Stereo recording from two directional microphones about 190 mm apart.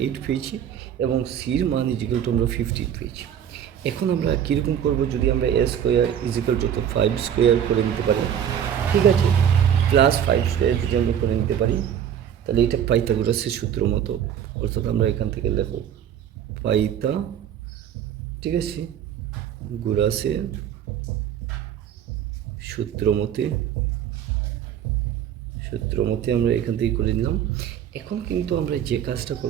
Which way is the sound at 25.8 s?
60° right (ahead or behind).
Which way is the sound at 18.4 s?
60° right (ahead or behind).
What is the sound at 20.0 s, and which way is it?
Speech, 60° right (ahead or behind).